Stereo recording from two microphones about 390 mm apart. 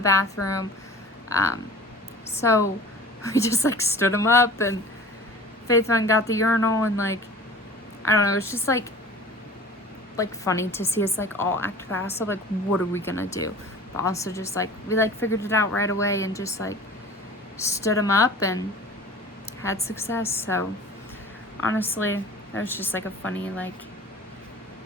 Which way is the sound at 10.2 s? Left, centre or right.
Centre.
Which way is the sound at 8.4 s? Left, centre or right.
Centre.